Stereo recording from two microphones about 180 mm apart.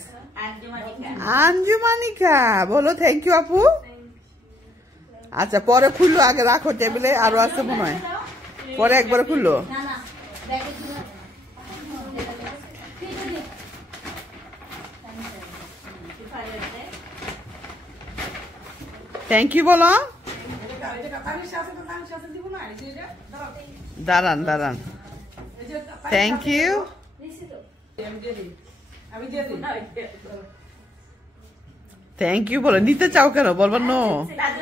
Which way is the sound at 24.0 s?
Centre (ahead or behind).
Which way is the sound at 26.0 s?
Centre (ahead or behind).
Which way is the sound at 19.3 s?
10° right (ahead or behind).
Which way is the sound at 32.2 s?
5° right (ahead or behind).